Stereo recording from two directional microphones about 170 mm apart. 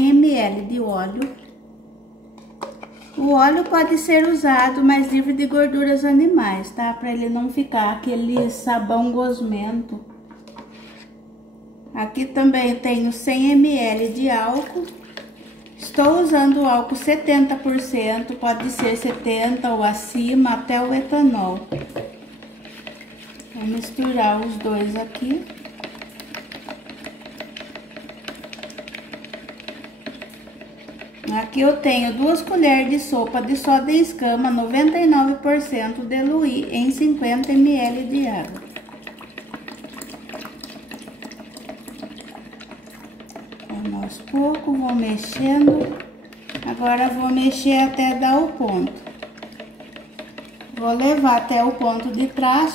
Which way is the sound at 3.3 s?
65° left (ahead or behind).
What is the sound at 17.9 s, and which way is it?
Speech, 40° left (ahead or behind).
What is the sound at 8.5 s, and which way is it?
A woman's voice, 20° left (ahead or behind).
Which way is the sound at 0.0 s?
55° left (ahead or behind).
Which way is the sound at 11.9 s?
45° left (ahead or behind).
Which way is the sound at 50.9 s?
30° left (ahead or behind).